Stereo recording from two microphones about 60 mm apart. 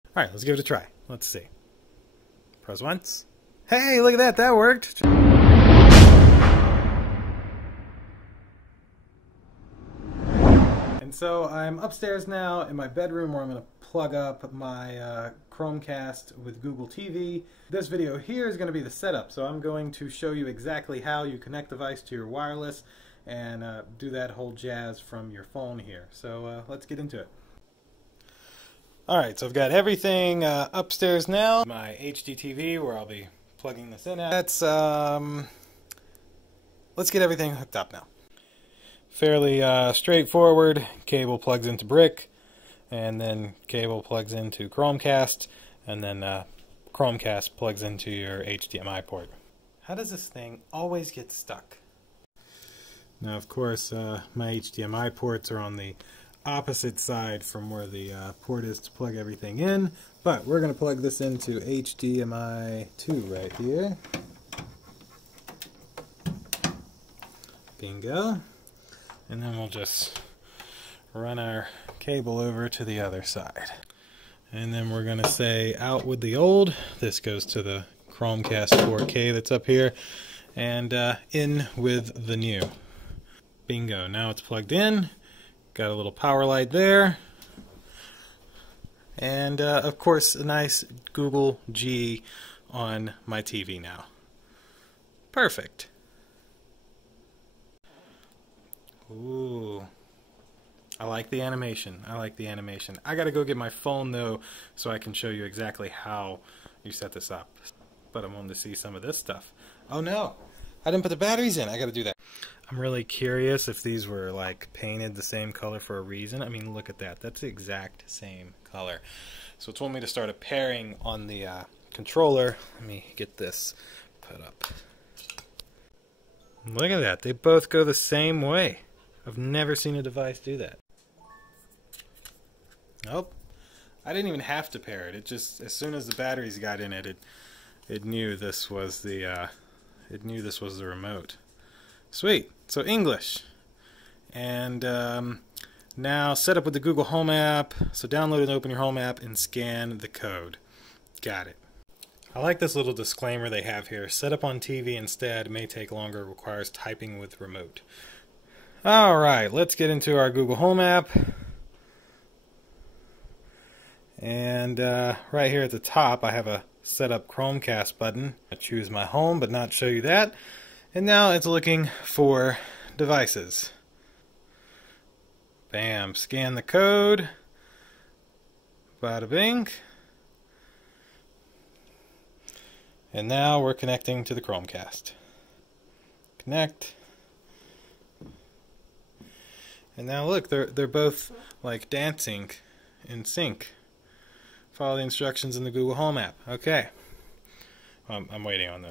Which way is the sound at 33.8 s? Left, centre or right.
Centre.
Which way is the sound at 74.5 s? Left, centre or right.
Centre.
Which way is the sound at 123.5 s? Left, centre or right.
Left.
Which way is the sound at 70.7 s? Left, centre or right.
Centre.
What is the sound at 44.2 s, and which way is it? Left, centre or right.
Speech, left.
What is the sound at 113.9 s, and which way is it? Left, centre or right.
Speech, left.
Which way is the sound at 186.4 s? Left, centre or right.
Left.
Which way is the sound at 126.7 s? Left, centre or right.
Left.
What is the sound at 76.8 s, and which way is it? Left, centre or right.
Speech, centre.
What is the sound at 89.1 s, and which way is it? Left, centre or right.
Speech, left.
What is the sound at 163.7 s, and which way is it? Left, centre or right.
Speech, left.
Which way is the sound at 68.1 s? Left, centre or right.
Left.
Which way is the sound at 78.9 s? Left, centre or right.
Right.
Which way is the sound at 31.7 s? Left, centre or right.
Right.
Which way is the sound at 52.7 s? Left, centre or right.
Left.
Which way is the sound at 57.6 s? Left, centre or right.
Left.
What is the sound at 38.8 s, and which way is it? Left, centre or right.
Speech, left.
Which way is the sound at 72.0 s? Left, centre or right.
Right.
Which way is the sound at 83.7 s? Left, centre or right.
Centre.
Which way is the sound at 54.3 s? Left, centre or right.
Left.